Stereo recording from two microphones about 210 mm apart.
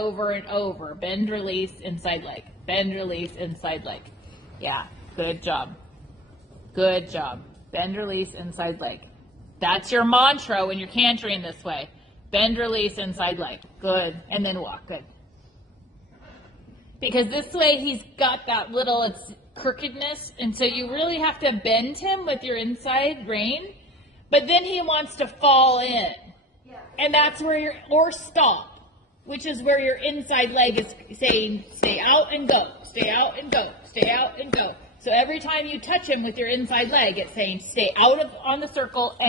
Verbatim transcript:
over and over. Bend, release, inside leg. Bend, release, inside leg. Yeah, good job. Good job. Bend, release, inside leg. That's your mantra when you're cantering this way. Bend, release, inside leg. Good. And then walk. Good. Because this way he's got that little it's crookedness, and so you really have to bend him with your inside rein, but then he wants to fall in. Yeah. And that's where you're, or stop, which is where your inside leg is saying, stay out and go, stay out and go, stay out and go. So every time you touch him with your inside leg, it's saying, stay out of on the circle and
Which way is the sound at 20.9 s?
25° left (ahead or behind).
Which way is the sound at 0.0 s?
25° left (ahead or behind).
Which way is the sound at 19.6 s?
25° left (ahead or behind).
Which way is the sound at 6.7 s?
Centre (ahead or behind).